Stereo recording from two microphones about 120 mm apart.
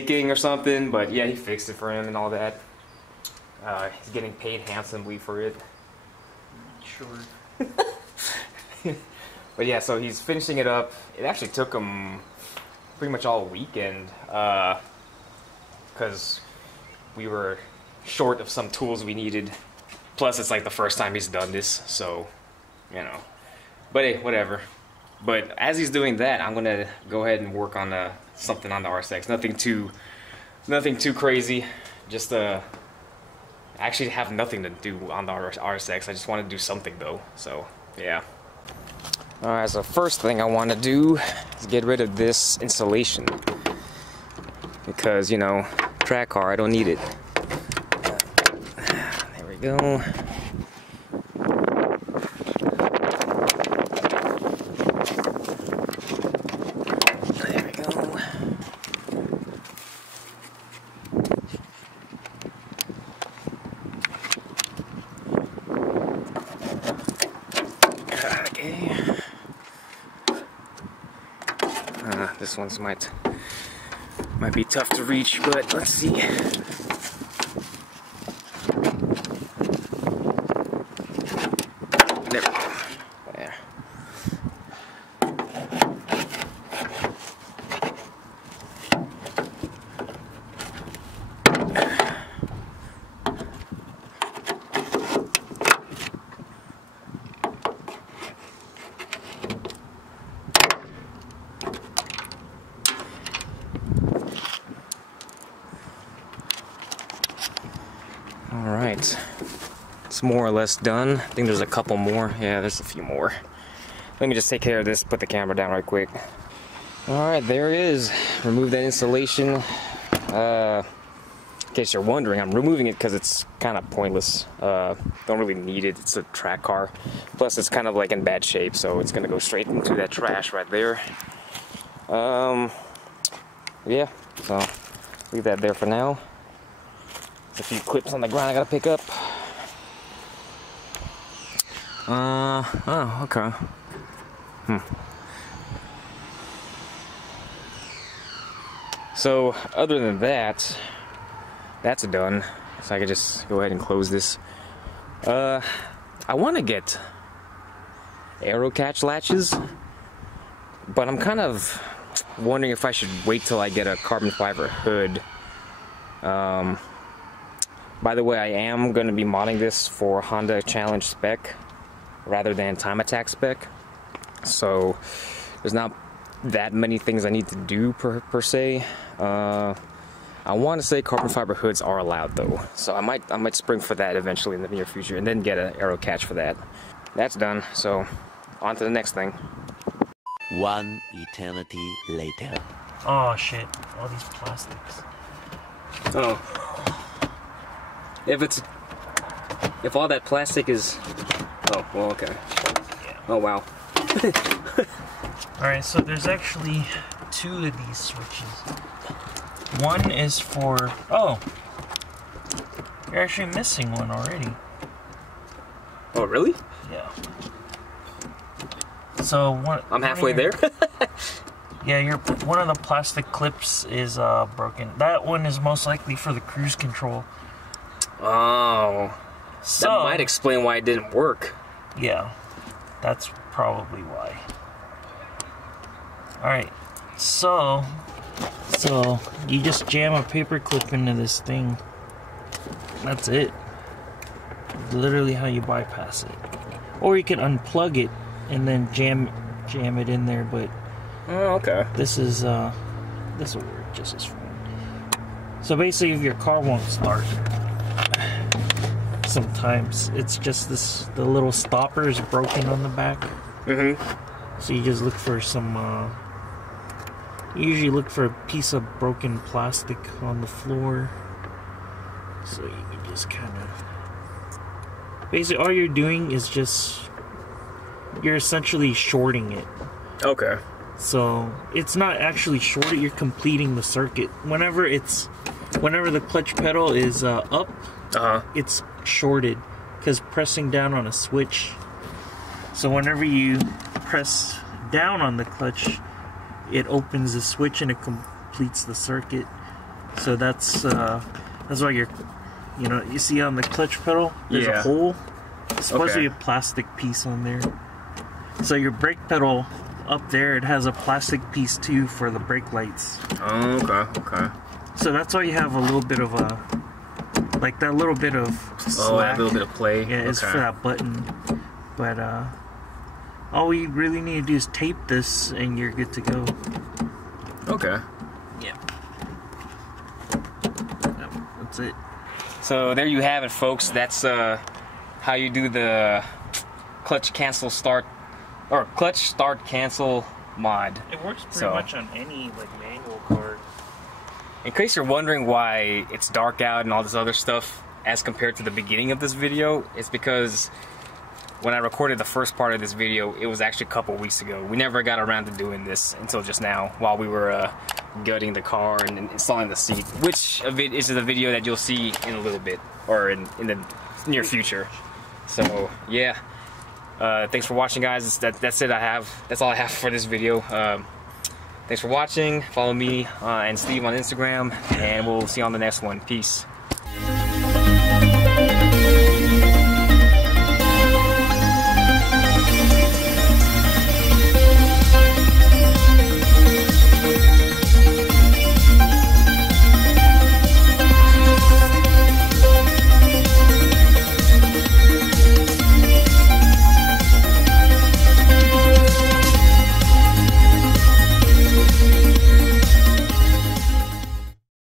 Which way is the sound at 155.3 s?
15° left (ahead or behind).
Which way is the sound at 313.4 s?
10° right (ahead or behind).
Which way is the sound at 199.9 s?
15° left (ahead or behind).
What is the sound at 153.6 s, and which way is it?
Speech, 30° left (ahead or behind).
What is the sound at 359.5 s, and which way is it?
Speech, 30° left (ahead or behind).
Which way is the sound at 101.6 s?
20° right (ahead or behind).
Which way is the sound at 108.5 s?
20° left (ahead or behind).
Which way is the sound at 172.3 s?
25° left (ahead or behind).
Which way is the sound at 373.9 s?
20° left (ahead or behind).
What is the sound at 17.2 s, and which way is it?
Speech, 5° left (ahead or behind).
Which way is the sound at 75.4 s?
5° right (ahead or behind).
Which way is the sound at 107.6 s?
45° right (ahead or behind).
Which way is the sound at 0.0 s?
10° left (ahead or behind).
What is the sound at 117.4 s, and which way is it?
Speech, 30° left (ahead or behind).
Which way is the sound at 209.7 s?
15° left (ahead or behind).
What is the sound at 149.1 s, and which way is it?
Speech, 5° left (ahead or behind).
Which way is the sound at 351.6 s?
15° left (ahead or behind).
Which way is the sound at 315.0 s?
5° left (ahead or behind).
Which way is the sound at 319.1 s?
5° right (ahead or behind).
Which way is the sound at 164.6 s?
20° left (ahead or behind).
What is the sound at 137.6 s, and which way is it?
Speech, 5° left (ahead or behind).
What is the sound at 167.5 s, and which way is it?
Speech, 25° left (ahead or behind).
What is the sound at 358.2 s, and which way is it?
Speech, 45° left (ahead or behind).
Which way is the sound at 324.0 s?
15° left (ahead or behind).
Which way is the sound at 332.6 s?
10° left (ahead or behind).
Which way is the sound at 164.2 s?
40° left (ahead or behind).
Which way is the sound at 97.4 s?
Centre (ahead or behind).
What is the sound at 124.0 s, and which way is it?
Speech, 35° left (ahead or behind).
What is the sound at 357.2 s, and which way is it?
Camera, 10° left (ahead or behind).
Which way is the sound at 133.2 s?
20° left (ahead or behind).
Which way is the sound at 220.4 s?
Centre (ahead or behind).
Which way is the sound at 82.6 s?
5° right (ahead or behind).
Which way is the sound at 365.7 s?
10° left (ahead or behind).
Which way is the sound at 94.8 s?
10° right (ahead or behind).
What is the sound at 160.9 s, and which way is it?
Speech, 15° left (ahead or behind).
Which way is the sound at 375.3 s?
10° left (ahead or behind).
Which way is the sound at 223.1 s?
5° left (ahead or behind).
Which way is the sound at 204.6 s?
20° left (ahead or behind).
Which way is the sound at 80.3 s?
25° right (ahead or behind).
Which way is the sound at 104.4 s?
30° right (ahead or behind).